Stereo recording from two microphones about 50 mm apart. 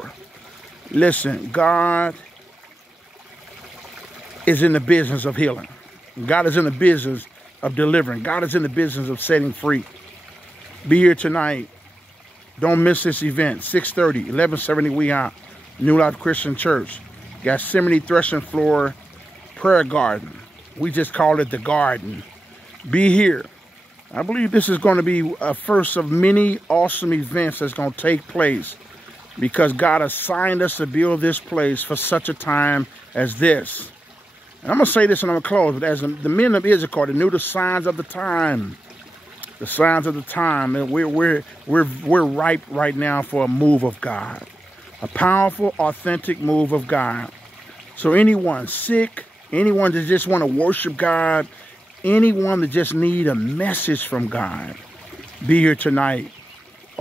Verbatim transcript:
Listen, God is in the business of healing. God is in the business of delivering. God is in the business of setting free. Be here tonight. Don't miss this event. six thirty, eleven seventy Weehawken, New Life Christian Church. Gethsemane Threshing Floor Prayer Garden. We just call it the garden. Be here. I believe this is going to be a first of many awesome events that's going to take place, because God assigned us to build this place for such a time as this. And I'm going to say this and I'm going to close, but as the men of Issachar, they knew the signs of the time. The signs of the time. And we're, we're, we're, we're ripe right now for a move of God. A powerful, authentic move of God. So anyone sick, anyone that just want to worship God, anyone that just need a message from God, be here tonight.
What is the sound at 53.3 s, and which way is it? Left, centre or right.
Speech, left.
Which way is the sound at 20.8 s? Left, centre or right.
Left.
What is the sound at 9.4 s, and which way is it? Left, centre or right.
Speech, left.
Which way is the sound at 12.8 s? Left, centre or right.
Left.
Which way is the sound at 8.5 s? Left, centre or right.
Left.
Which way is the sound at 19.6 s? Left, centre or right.
Left.